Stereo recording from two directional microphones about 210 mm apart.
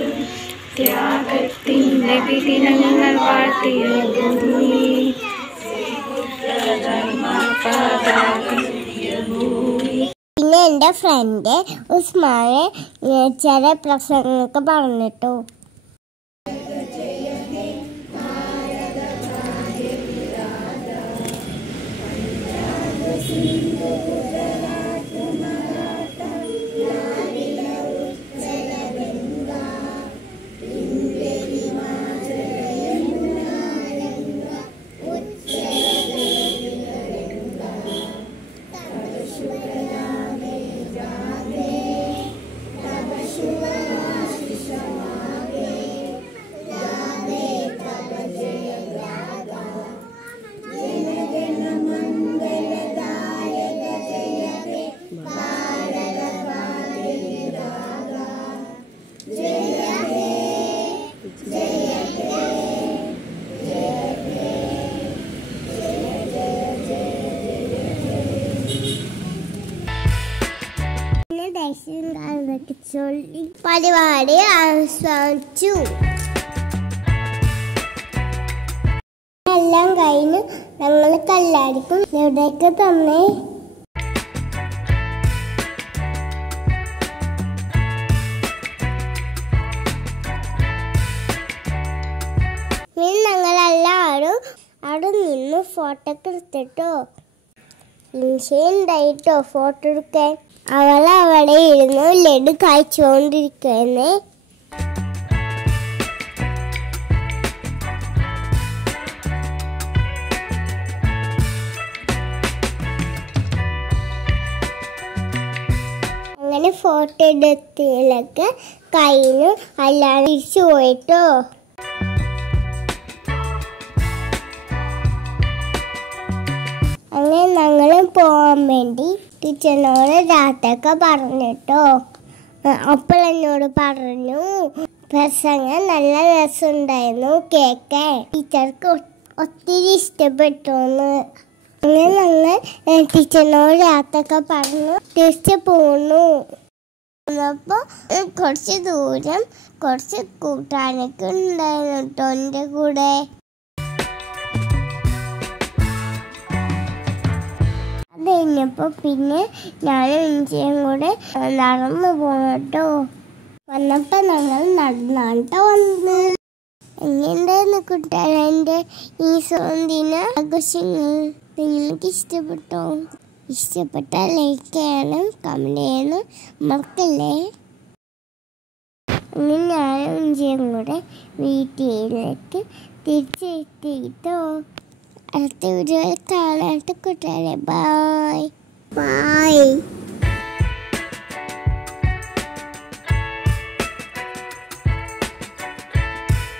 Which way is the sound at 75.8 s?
Centre (ahead or behind).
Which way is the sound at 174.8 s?
25° right (ahead or behind).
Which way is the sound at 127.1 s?
20° right (ahead or behind).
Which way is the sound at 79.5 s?
20° right (ahead or behind).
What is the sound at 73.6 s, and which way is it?
A child's voice, 35° right (ahead or behind).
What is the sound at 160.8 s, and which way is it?
A child's voice, 5° right (ahead or behind).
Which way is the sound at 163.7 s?
35° right (ahead or behind).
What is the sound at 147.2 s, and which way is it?
A child's voice, 10° right (ahead or behind).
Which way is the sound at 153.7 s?
Centre (ahead or behind).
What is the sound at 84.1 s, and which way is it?
Music, centre (ahead or behind).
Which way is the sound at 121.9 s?
Centre (ahead or behind).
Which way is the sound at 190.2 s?
Centre (ahead or behind).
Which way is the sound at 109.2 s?
Centre (ahead or behind).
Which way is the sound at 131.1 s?
35° right (ahead or behind).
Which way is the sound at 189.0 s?
40° right (ahead or behind).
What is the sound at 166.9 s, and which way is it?
A child's voice, 25° right (ahead or behind).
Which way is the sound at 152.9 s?
15° right (ahead or behind).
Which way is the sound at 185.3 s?
25° right (ahead or behind).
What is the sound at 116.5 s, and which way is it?
A child's voice, 30° right (ahead or behind).